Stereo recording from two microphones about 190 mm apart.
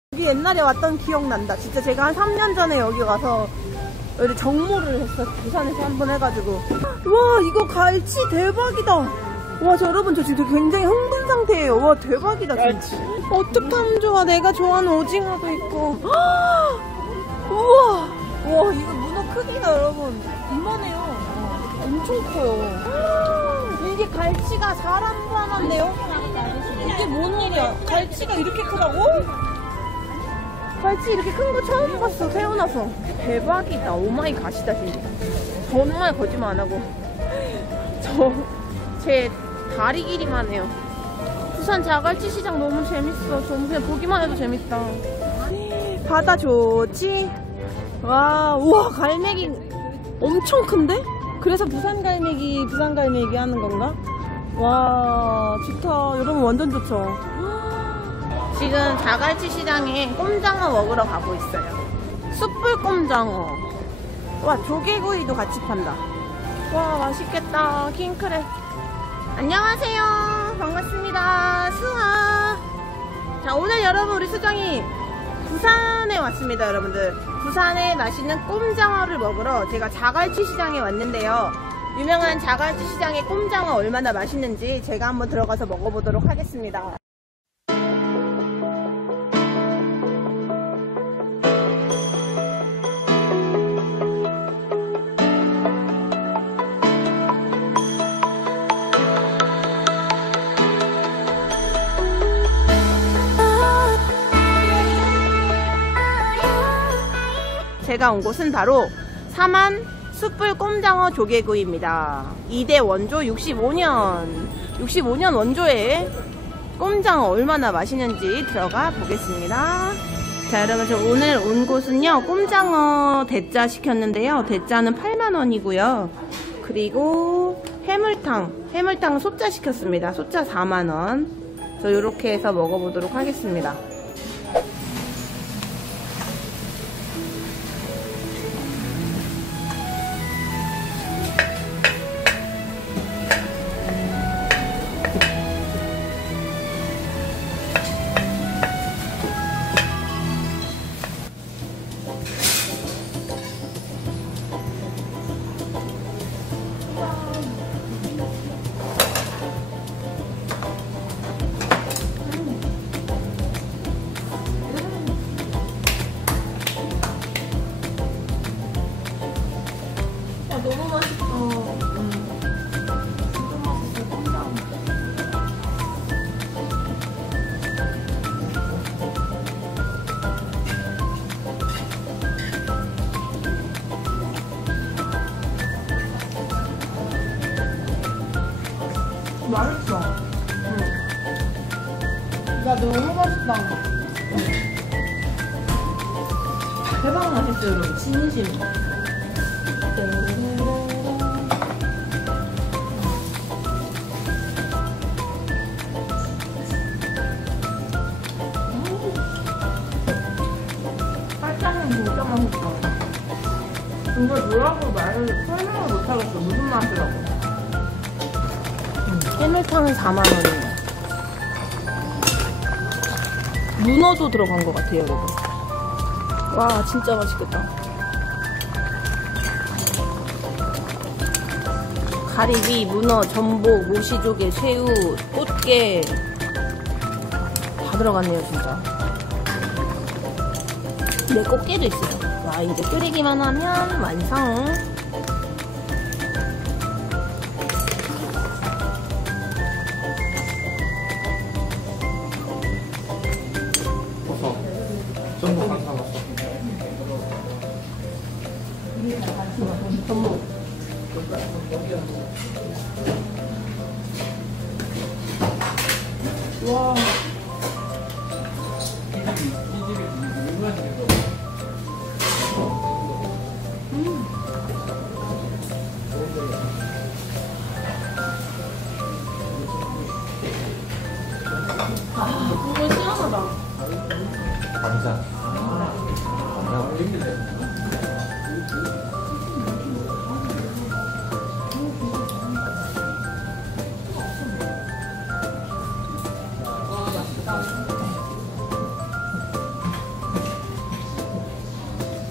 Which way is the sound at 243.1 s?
20° left (ahead or behind).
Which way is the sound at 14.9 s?
5° left (ahead or behind).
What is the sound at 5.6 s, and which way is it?
Speech, 15° right (ahead or behind).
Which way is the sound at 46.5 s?
10° left (ahead or behind).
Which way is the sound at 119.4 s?
15° left (ahead or behind).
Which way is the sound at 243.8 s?
5° left (ahead or behind).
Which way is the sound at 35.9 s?
5° right (ahead or behind).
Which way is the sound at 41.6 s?
Centre (ahead or behind).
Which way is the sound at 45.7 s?
15° left (ahead or behind).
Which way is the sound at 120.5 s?
Centre (ahead or behind).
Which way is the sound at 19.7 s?
15° right (ahead or behind).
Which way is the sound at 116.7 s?
Centre (ahead or behind).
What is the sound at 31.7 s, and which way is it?
A woman's voice, 5° right (ahead or behind).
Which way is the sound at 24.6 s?
15° right (ahead or behind).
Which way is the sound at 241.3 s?
Centre (ahead or behind).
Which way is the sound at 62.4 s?
5° left (ahead or behind).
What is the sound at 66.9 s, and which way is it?
A woman's voice, 5° left (ahead or behind).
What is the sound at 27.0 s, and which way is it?
A woman's voice, 25° right (ahead or behind).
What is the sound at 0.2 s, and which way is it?
Speech, 20° right (ahead or behind).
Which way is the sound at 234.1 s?
25° left (ahead or behind).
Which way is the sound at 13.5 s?
25° left (ahead or behind).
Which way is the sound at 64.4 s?
10° left (ahead or behind).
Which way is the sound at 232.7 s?
5° left (ahead or behind).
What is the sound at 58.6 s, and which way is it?
A woman's voice, centre (ahead or behind).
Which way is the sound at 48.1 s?
20° left (ahead or behind).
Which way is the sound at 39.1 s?
5° left (ahead or behind).